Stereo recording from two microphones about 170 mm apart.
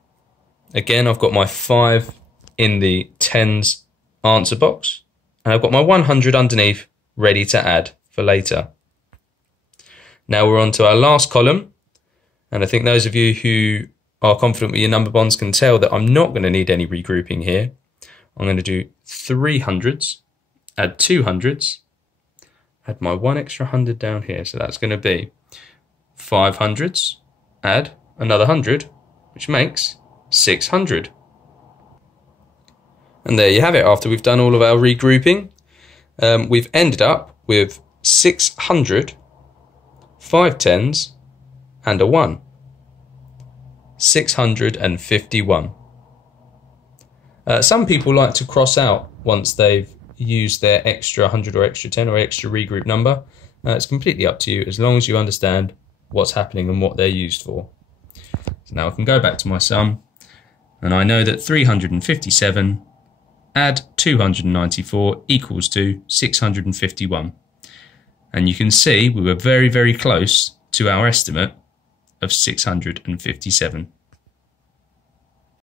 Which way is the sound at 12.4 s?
5° left (ahead or behind).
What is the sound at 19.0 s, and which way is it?
Speech, centre (ahead or behind).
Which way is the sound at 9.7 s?
5° left (ahead or behind).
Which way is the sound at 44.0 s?
5° left (ahead or behind).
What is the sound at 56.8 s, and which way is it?
Speech, 20° left (ahead or behind).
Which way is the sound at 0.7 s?
Centre (ahead or behind).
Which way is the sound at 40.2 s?
Centre (ahead or behind).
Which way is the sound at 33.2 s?
Centre (ahead or behind).